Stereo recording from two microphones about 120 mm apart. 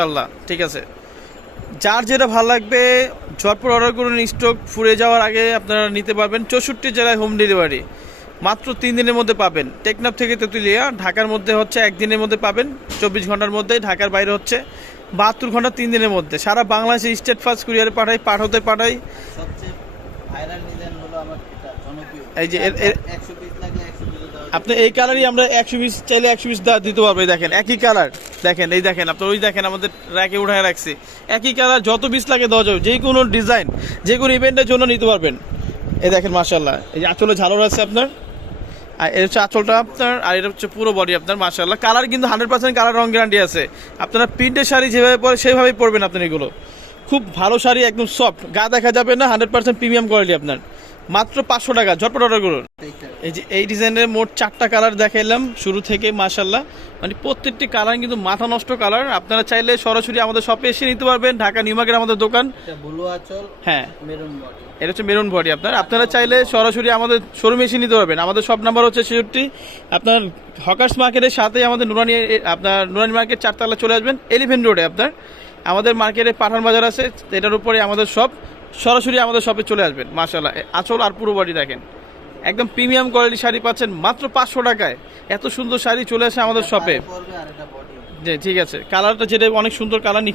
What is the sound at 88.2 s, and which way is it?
Speech, 35° right (ahead or behind).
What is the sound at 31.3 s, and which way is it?
Speech, 45° right (ahead or behind).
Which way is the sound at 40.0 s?
15° right (ahead or behind).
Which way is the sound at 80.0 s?
20° right (ahead or behind).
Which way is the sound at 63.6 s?
60° right (ahead or behind).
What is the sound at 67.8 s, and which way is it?
Speech, 35° right (ahead or behind).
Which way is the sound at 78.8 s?
60° right (ahead or behind).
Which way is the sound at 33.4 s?
20° right (ahead or behind).